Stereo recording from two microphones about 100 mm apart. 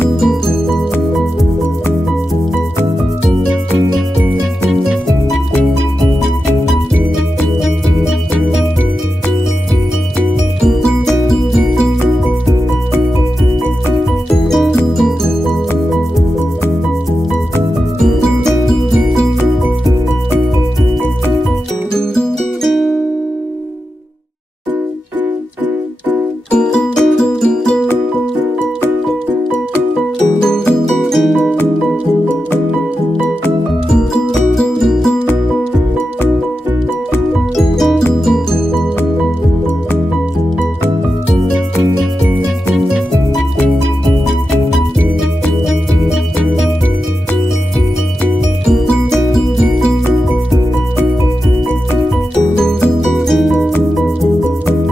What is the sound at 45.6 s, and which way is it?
Music, 5° right (ahead or behind).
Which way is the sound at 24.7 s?
15° right (ahead or behind).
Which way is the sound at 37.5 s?
Centre (ahead or behind).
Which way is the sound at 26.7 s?
5° left (ahead or behind).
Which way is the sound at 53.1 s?
Centre (ahead or behind).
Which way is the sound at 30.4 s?
10° left (ahead or behind).